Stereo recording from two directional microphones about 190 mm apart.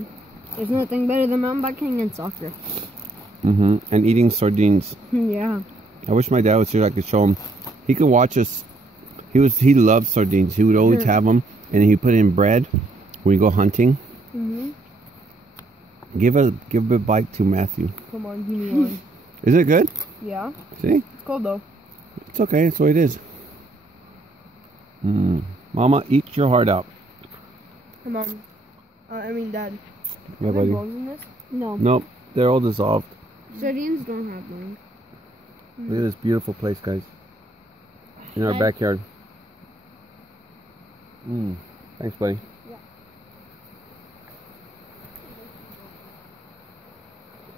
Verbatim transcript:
There's nothing better than mountain biking and soccer. Mm-hmm. And eating sardines. Yeah. I wish my dad was here. I could show him. He could watch us. He was. He loved sardines. He would always sure. have them, and he put in bread when we go hunting. Mm-hmm. Give a give a bite to Matthew. Come on, give me one. Is it good? Yeah. See? It's cold though. It's okay. That's the way it is. Mm. Mama, eat your heart out. Come on. Uh, I mean, Dad. Yeah, are there bones in this? No. Nope. They're all dissolved. Sardines don't have bones. Mm. Look at this beautiful place, guys. In our I... backyard. Mm. Thanks, buddy. Yeah.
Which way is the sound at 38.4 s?
20° right (ahead or behind).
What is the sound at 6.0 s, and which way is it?
Speech, 35° right (ahead or behind).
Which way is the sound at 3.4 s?
30° right (ahead or behind).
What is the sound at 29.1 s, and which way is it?
Speech, 55° right (ahead or behind).